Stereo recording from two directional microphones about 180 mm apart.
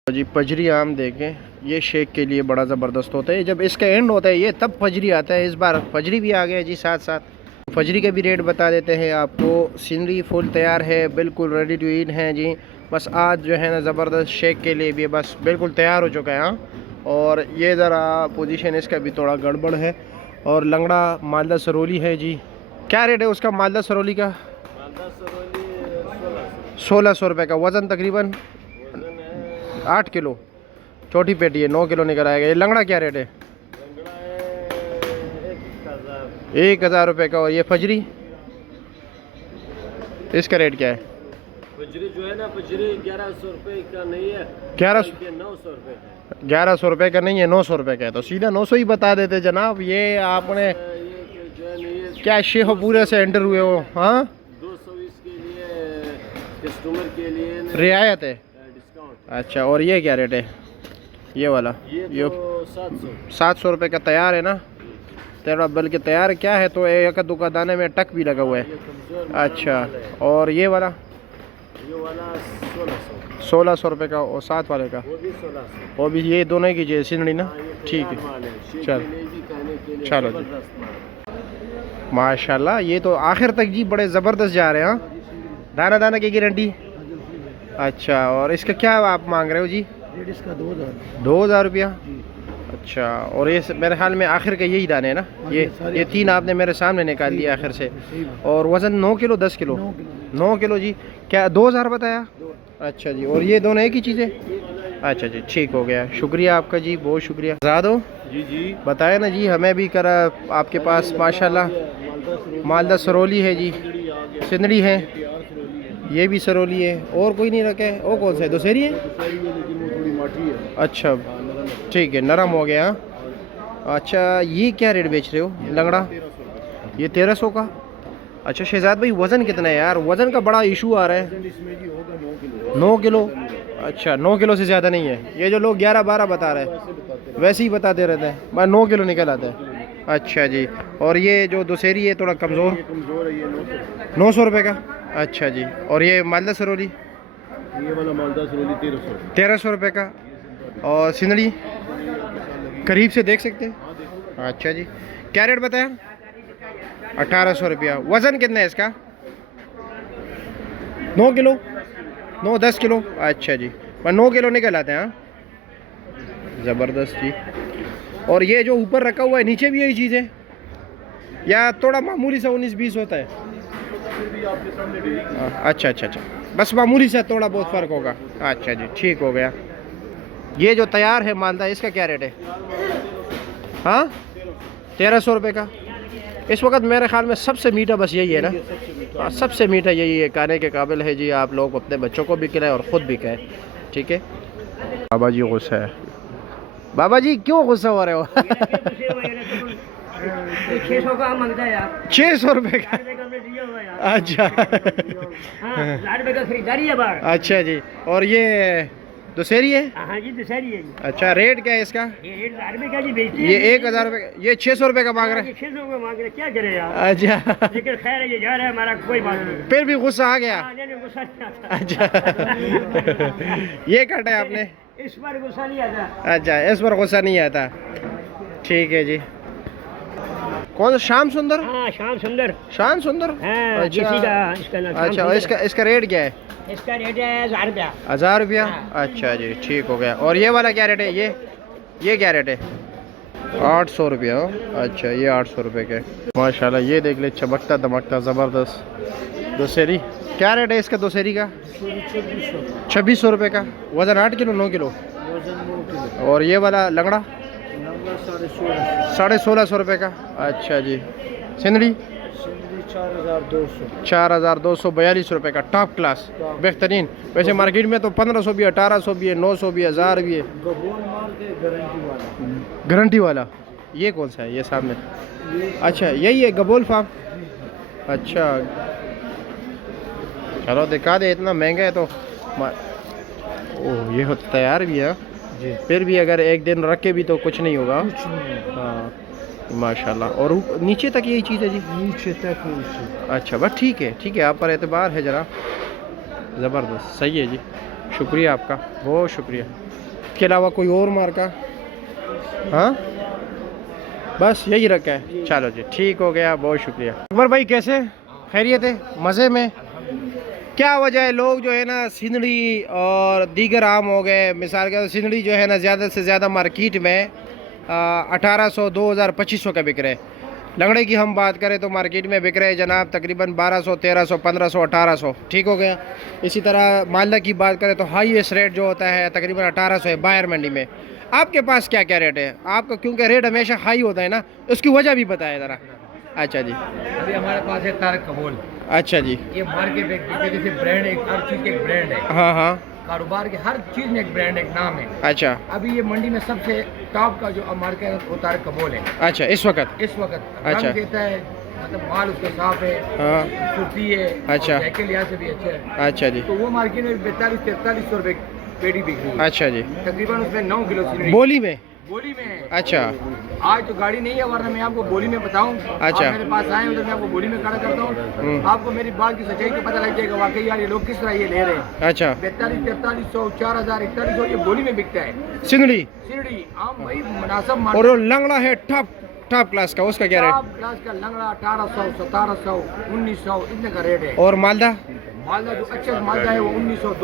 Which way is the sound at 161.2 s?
45° left (ahead or behind).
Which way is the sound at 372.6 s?
Centre (ahead or behind).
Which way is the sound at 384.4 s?
35° left (ahead or behind).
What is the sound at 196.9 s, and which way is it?
A man's voice, 10° left (ahead or behind).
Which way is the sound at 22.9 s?
15° left (ahead or behind).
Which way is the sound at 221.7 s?
30° left (ahead or behind).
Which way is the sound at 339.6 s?
50° right (ahead or behind).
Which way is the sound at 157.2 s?
30° left (ahead or behind).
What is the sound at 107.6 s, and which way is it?
A man's voice, 20° left (ahead or behind).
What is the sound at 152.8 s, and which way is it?
A man's voice, 20° left (ahead or behind).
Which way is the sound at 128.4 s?
15° left (ahead or behind).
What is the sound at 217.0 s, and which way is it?
A man's voice, 30° left (ahead or behind).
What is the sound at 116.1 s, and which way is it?
Speech, 20° left (ahead or behind).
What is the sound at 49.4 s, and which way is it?
Speech, 20° left (ahead or behind).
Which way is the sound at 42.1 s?
45° right (ahead or behind).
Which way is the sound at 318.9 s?
30° left (ahead or behind).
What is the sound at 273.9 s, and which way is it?
A man's voice, 35° left (ahead or behind).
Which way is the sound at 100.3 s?
10° left (ahead or behind).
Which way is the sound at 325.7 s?
45° left (ahead or behind).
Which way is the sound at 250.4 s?
10° left (ahead or behind).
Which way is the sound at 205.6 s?
20° left (ahead or behind).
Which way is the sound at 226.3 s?
20° left (ahead or behind).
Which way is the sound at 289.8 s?
30° left (ahead or behind).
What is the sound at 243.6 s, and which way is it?
Speech, 10° left (ahead or behind).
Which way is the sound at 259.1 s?
20° left (ahead or behind).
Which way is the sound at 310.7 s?
20° left (ahead or behind).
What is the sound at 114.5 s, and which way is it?
Speech, 25° left (ahead or behind).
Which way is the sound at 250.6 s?
15° left (ahead or behind).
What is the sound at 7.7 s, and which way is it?
Speech, 25° left (ahead or behind).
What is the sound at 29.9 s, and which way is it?
Speech, 25° left (ahead or behind).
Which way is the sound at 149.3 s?
40° left (ahead or behind).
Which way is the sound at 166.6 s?
30° left (ahead or behind).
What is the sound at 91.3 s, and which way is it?
A man's voice, 25° left (ahead or behind).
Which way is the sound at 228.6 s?
15° left (ahead or behind).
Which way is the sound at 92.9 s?
10° left (ahead or behind).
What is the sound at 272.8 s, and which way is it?
Speech, 25° left (ahead or behind).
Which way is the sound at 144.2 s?
45° left (ahead or behind).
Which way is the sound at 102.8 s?
40° left (ahead or behind).